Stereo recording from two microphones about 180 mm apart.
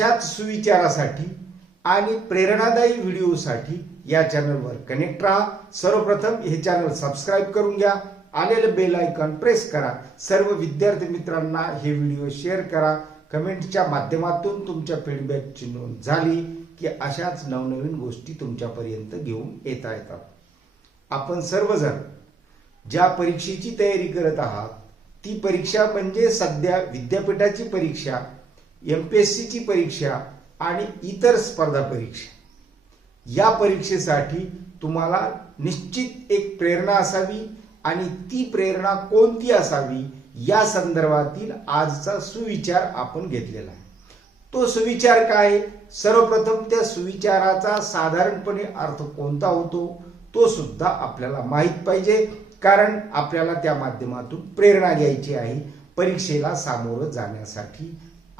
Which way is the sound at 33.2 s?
15° left (ahead or behind).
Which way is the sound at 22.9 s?
15° left (ahead or behind).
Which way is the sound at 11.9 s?
15° left (ahead or behind).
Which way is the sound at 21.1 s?
15° left (ahead or behind).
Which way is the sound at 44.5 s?
15° left (ahead or behind).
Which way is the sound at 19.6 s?
15° left (ahead or behind).